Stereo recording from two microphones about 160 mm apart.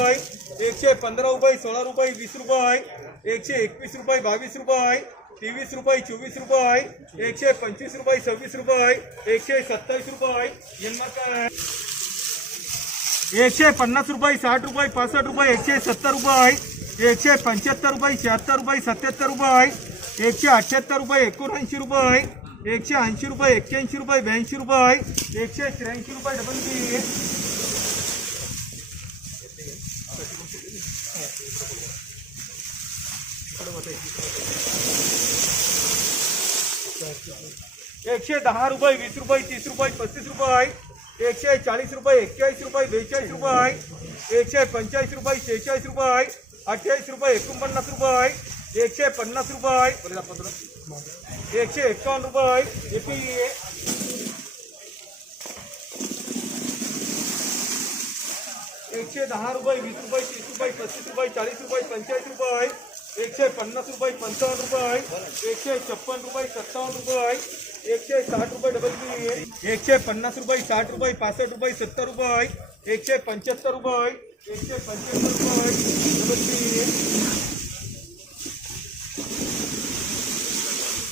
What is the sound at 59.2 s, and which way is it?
Speech, centre (ahead or behind).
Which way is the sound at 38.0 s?
Centre (ahead or behind).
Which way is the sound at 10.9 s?
65° left (ahead or behind).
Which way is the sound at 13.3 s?
10° left (ahead or behind).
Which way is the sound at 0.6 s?
40° left (ahead or behind).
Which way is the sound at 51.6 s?
10° right (ahead or behind).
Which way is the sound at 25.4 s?
Centre (ahead or behind).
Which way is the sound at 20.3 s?
15° left (ahead or behind).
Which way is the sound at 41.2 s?
15° right (ahead or behind).